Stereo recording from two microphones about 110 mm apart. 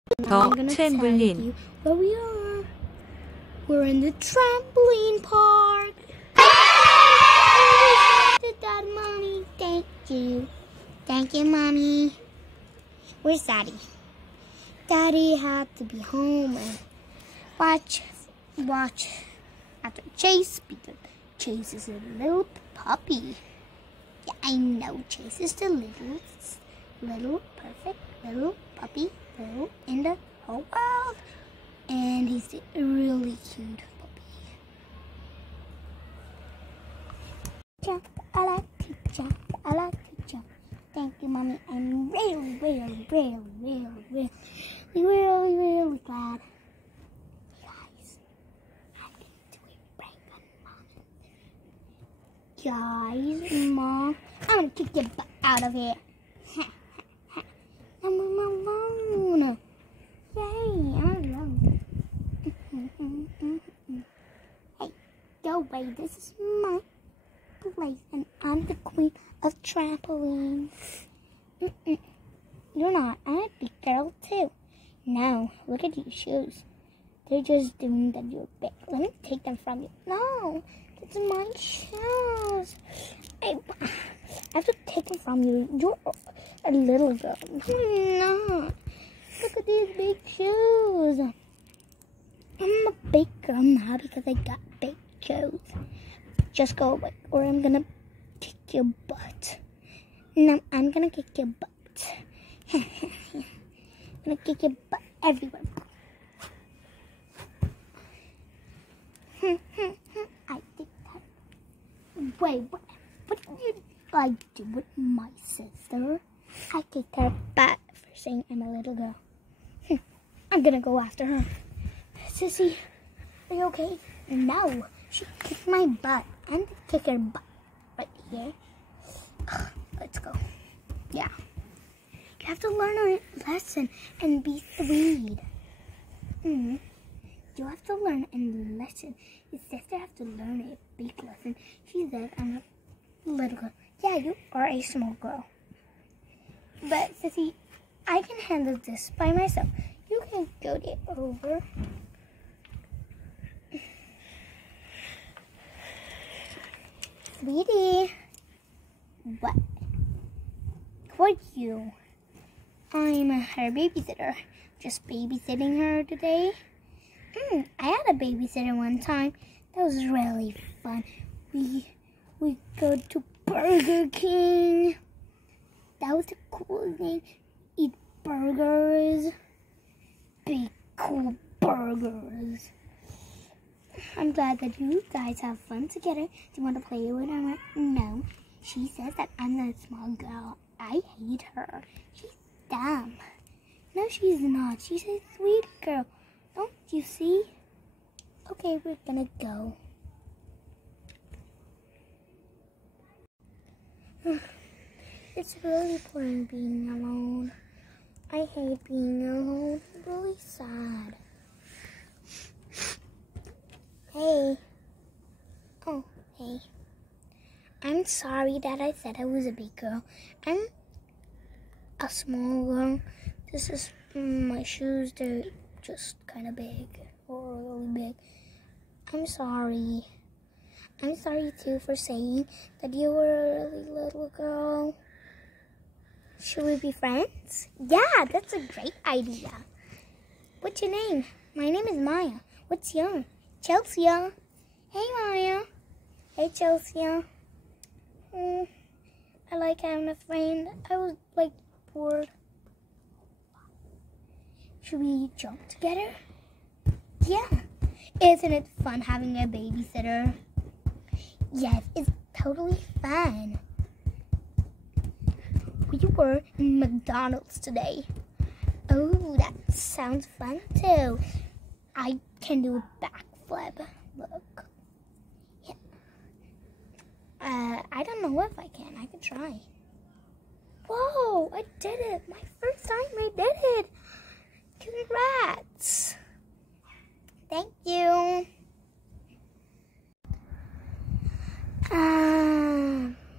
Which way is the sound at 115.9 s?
25° left (ahead or behind).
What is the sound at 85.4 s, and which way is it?
Speech, 50° left (ahead or behind).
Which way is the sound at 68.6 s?
80° left.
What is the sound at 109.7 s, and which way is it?
Wail, 20° left (ahead or behind).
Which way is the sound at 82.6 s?
65° left (ahead or behind).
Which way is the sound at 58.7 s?
50° left (ahead or behind).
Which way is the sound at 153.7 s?
30° left (ahead or behind).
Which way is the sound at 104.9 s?
30° left (ahead or behind).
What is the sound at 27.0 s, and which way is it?
Speech, 30° right (ahead or behind).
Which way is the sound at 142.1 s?
10° right (ahead or behind).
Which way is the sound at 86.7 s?
70° left (ahead or behind).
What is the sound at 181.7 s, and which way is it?
A child's voice, 30° left (ahead or behind).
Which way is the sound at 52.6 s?
85° left.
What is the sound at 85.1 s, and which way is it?
A child's voice, 30° left (ahead or behind).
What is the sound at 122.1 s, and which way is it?
Speech, 50° left (ahead or behind).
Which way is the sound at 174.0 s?
20° left (ahead or behind).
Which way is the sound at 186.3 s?
Centre (ahead or behind).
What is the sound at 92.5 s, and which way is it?
A woman's voice, 70° left (ahead or behind).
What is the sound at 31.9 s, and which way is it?
Speech, 35° right (ahead or behind).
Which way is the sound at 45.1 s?
70° left (ahead or behind).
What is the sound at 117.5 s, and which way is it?
A woman's voice, 70° left (ahead or behind).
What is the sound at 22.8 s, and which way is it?
A woman's voice, 30° right (ahead or behind).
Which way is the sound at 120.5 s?
60° left (ahead or behind).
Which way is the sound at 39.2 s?
30° left (ahead or behind).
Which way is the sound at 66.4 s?
30° left (ahead or behind).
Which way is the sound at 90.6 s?
55° left (ahead or behind).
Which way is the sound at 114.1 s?
30° left (ahead or behind).